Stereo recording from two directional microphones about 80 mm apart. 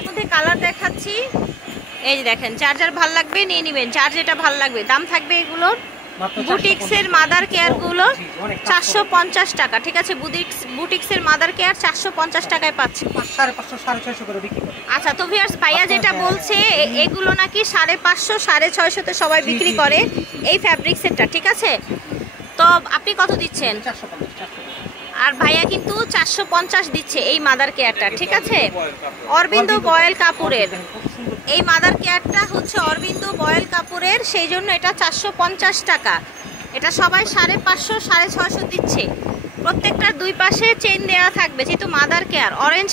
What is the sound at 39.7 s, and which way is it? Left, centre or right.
Speech, left.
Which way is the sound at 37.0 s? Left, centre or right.
Left.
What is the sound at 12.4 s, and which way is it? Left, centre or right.
A woman's voice, centre.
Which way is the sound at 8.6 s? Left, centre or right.
Left.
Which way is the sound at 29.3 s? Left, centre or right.
Left.